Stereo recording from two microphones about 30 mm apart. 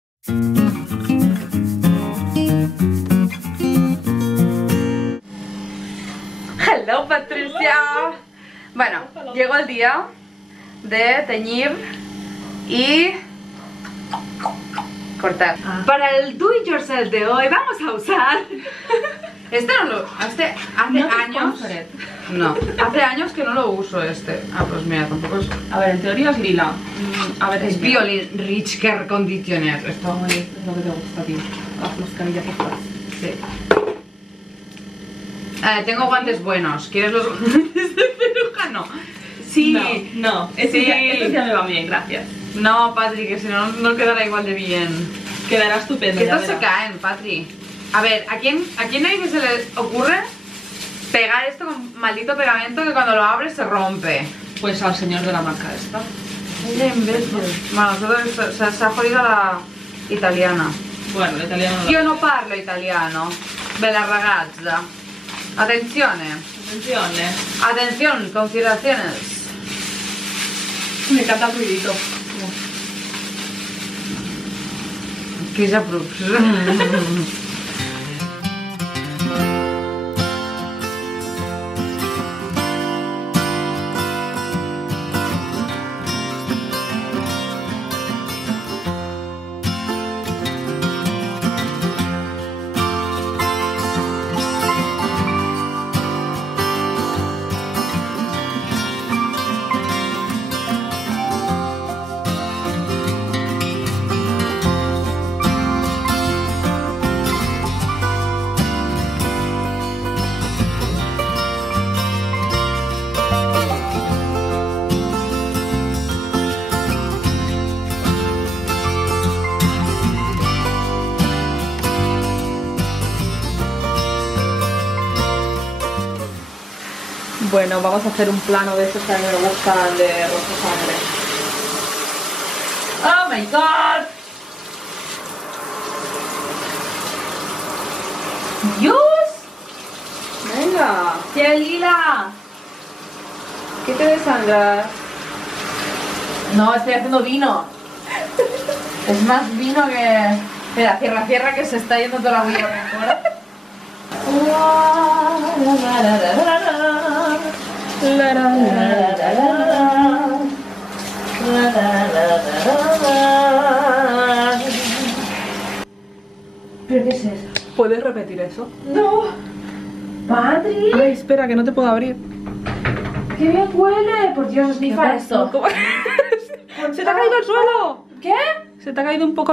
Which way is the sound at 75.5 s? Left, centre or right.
Centre.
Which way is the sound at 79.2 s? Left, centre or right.
Centre.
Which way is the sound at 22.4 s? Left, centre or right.
Centre.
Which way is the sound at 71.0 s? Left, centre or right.
Centre.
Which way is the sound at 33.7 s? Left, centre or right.
Left.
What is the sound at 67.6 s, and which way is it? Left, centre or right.
Speech, centre.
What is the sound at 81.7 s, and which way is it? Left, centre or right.
Music, centre.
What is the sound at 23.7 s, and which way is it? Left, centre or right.
Speech, centre.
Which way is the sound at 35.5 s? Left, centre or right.
Centre.